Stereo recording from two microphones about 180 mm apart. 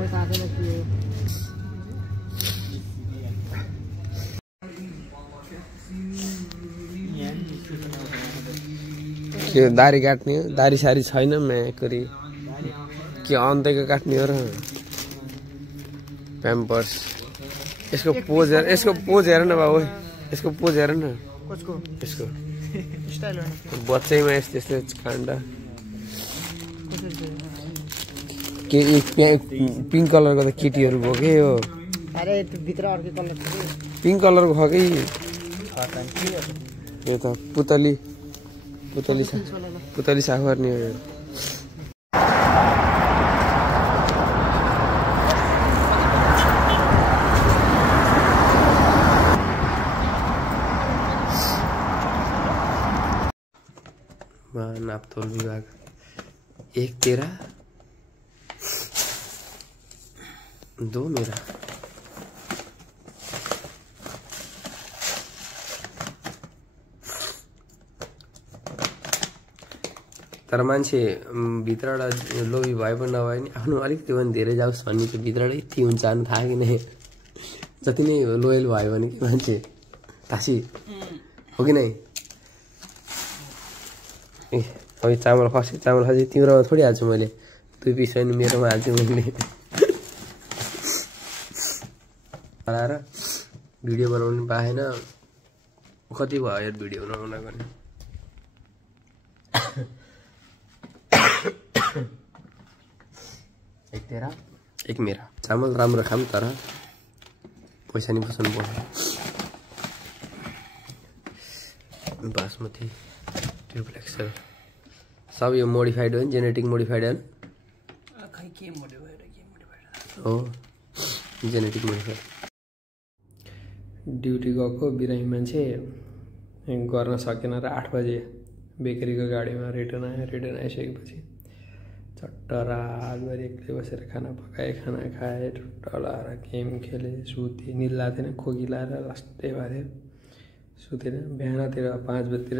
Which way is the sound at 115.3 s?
5° right (ahead or behind).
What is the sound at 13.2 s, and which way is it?
Speech, 20° right (ahead or behind).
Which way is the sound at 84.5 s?
10° right (ahead or behind).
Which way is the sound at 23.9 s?
Centre (ahead or behind).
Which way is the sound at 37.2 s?
20° right (ahead or behind).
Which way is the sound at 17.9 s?
10° right (ahead or behind).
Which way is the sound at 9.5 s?
20° right (ahead or behind).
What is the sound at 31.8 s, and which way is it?
Speech, 55° right (ahead or behind).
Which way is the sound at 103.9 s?
15° right (ahead or behind).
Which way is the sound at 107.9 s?
20° right (ahead or behind).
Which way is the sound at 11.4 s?
20° right (ahead or behind).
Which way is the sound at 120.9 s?
30° right (ahead or behind).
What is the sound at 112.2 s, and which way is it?
Speech, 5° right (ahead or behind).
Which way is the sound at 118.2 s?
55° right (ahead or behind).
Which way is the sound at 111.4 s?
15° right (ahead or behind).